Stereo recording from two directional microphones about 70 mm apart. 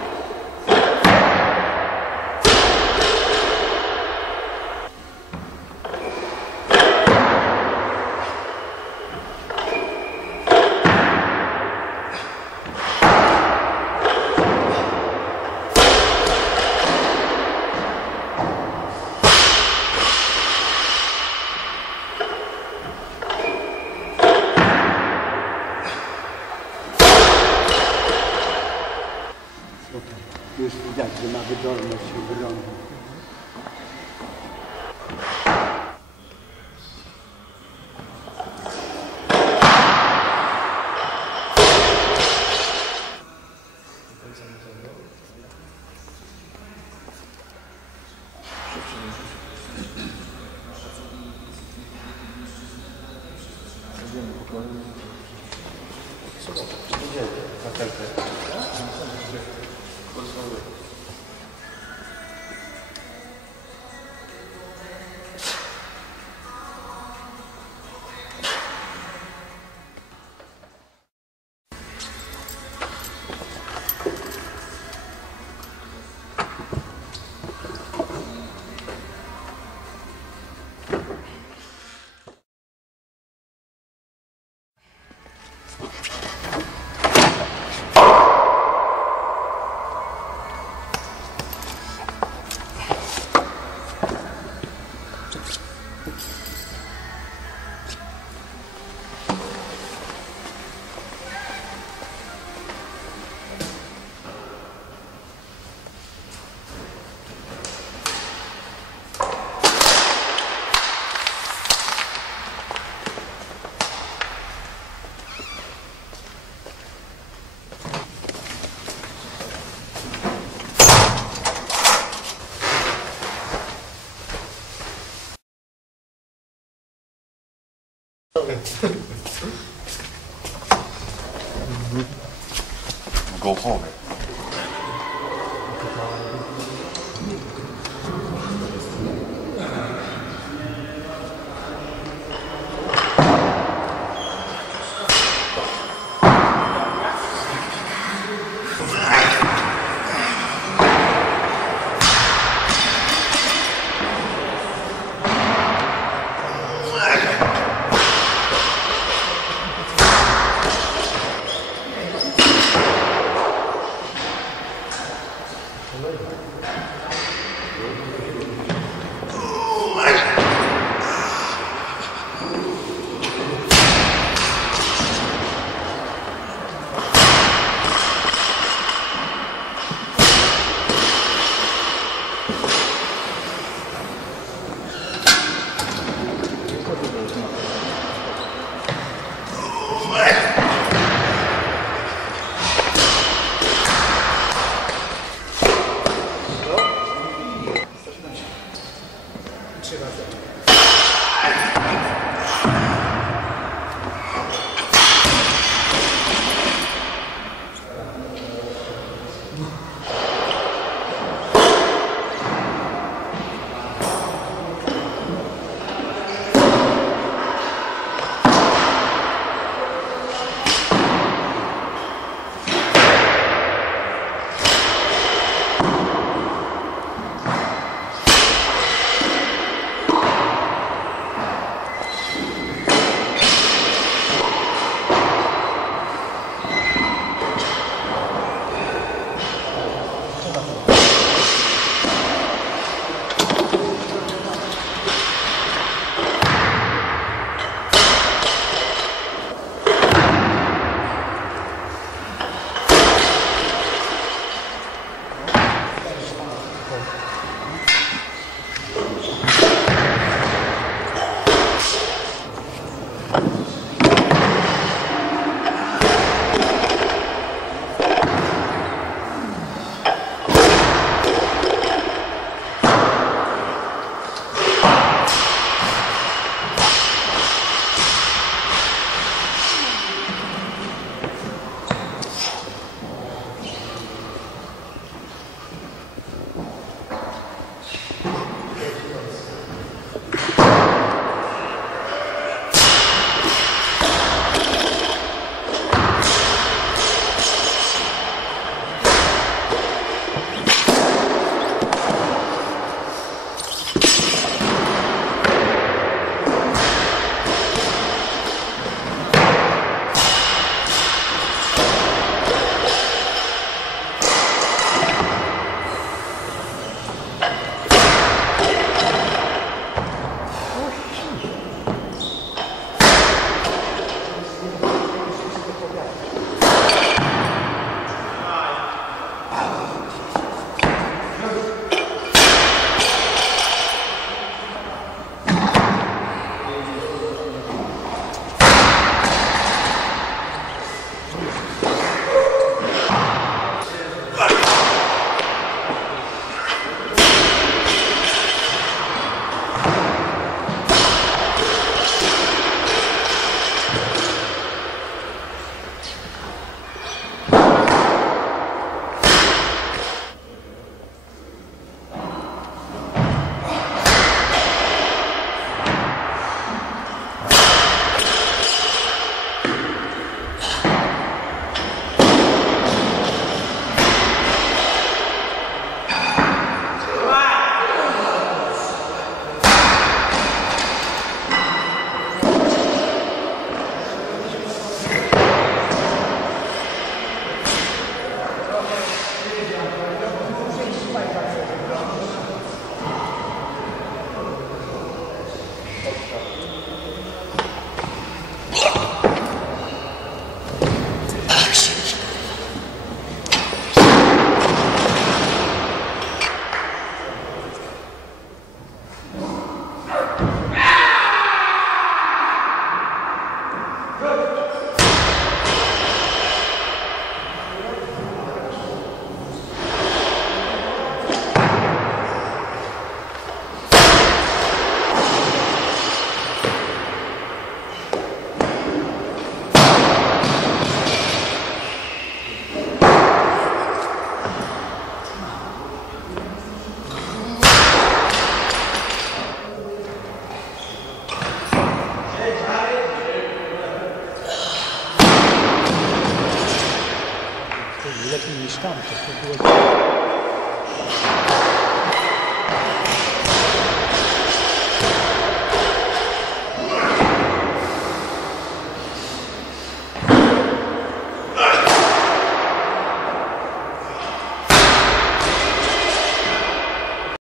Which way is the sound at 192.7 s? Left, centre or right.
Left.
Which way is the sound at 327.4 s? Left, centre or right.
Centre.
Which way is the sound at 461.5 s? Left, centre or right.
Centre.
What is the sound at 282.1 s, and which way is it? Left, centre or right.
Basketball bounce, centre.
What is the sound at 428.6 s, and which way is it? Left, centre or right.
Basketball bounce, centre.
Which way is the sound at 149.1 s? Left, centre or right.
Centre.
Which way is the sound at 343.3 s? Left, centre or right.
Centre.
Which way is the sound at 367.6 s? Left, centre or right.
Centre.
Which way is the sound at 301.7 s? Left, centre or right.
Centre.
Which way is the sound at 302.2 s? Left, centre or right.
Centre.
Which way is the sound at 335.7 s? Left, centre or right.
Centre.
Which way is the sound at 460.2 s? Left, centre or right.
Centre.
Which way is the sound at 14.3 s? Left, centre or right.
Centre.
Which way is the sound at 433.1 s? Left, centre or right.
Centre.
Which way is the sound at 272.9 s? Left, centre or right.
Centre.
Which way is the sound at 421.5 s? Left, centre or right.
Centre.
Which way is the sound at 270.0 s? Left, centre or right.
Centre.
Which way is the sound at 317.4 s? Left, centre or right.
Centre.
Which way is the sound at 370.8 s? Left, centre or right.
Left.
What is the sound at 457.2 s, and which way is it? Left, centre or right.
Thump, centre.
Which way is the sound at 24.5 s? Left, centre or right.
Centre.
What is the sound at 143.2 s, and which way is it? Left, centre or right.
Thump, centre.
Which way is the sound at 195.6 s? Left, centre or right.
Left.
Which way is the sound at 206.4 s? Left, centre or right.
Centre.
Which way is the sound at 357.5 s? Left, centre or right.
Centre.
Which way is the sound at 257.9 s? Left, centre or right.
Left.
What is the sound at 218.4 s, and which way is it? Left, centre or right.
Basketball bounce, centre.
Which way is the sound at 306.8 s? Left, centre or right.
Centre.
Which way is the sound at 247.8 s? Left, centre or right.
Centre.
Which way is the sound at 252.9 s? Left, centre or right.
Centre.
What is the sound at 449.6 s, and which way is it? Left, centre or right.
Speech, left.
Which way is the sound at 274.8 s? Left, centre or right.
Centre.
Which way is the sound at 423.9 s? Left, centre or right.
Centre.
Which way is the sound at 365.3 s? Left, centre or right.
Centre.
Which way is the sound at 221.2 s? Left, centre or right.
Centre.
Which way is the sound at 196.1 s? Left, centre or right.
Left.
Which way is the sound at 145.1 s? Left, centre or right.
Left.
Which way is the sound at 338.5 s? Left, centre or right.
Centre.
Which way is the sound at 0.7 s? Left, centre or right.
Centre.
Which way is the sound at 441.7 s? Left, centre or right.
Centre.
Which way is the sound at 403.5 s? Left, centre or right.
Centre.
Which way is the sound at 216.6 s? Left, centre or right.
Centre.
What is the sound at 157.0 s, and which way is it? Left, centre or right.
Slam, centre.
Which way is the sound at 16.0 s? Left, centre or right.
Centre.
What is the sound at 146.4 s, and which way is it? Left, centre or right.
Music, centre.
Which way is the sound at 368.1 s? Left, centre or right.
Left.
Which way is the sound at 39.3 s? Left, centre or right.
Centre.